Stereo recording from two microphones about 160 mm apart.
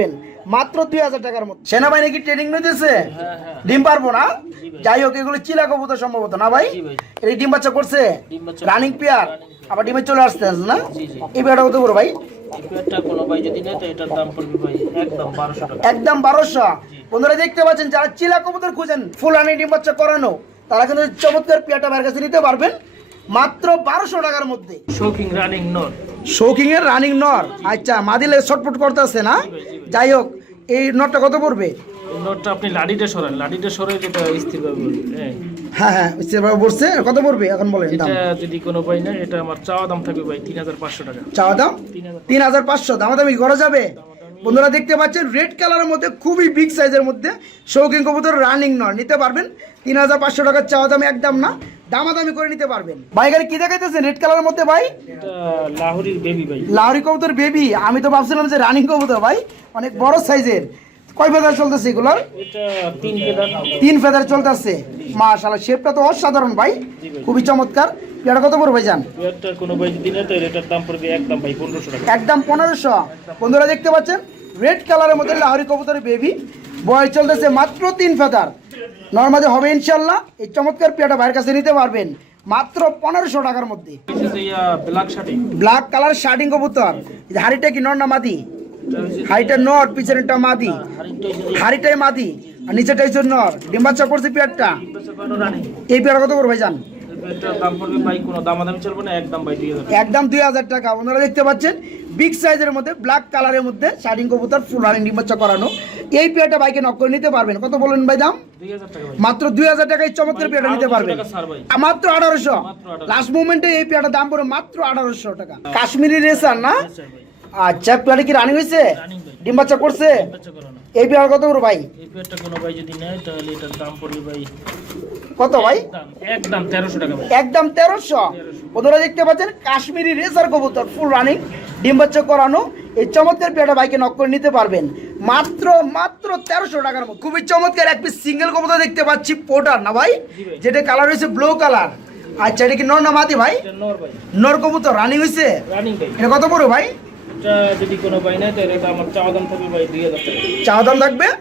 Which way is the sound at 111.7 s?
20° right (ahead or behind).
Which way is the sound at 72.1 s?
15° right (ahead or behind).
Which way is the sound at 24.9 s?
15° left (ahead or behind).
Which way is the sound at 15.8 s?
15° right (ahead or behind).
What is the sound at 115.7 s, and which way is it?
Speech, 5° left (ahead or behind).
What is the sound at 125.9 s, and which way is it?
Speech, 15° left (ahead or behind).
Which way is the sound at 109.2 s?
30° right (ahead or behind).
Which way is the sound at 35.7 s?
20° right (ahead or behind).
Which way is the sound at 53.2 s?
10° right (ahead or behind).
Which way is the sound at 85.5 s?
20° right (ahead or behind).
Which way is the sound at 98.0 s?
10° left (ahead or behind).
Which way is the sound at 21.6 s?
20° right (ahead or behind).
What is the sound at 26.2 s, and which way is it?
Speech, 10° right (ahead or behind).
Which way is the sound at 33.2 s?
Centre (ahead or behind).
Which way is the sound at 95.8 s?
10° right (ahead or behind).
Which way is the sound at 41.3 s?
30° right (ahead or behind).